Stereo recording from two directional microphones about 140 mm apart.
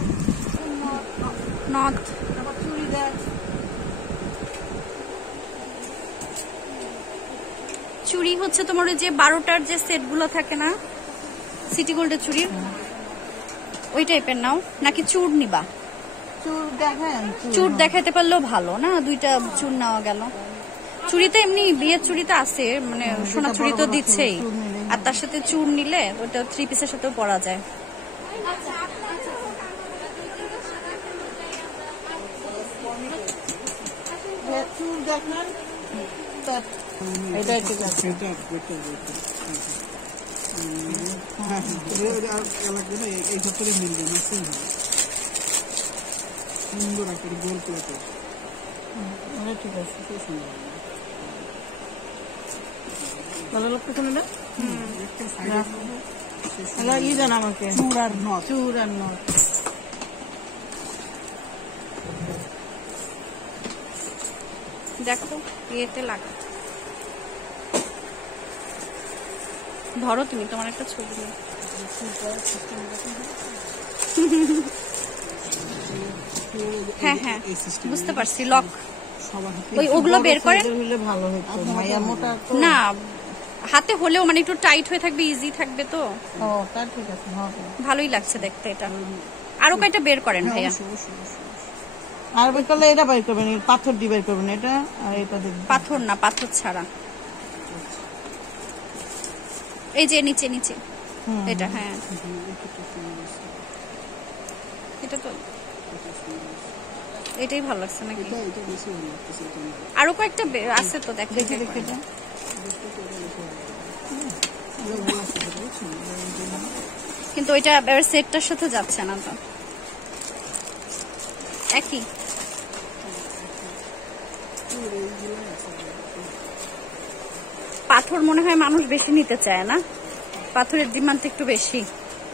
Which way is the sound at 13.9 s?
10° left (ahead or behind).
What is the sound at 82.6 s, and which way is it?
A woman's voice, centre (ahead or behind).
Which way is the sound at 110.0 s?
5° right (ahead or behind).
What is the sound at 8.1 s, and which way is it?
A woman's voice, centre (ahead or behind).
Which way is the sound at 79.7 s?
5° right (ahead or behind).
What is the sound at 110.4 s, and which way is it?
Speech, 5° right (ahead or behind).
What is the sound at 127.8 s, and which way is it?
Speech, 15° right (ahead or behind).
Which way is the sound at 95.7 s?
5° right (ahead or behind).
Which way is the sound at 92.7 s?
45° left (ahead or behind).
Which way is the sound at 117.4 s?
5° right (ahead or behind).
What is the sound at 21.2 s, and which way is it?
A woman's voice, 10° right (ahead or behind).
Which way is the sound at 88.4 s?
15° right (ahead or behind).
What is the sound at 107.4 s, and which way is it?
A woman's voice, 5° right (ahead or behind).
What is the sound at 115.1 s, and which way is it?
Speech, 15° right (ahead or behind).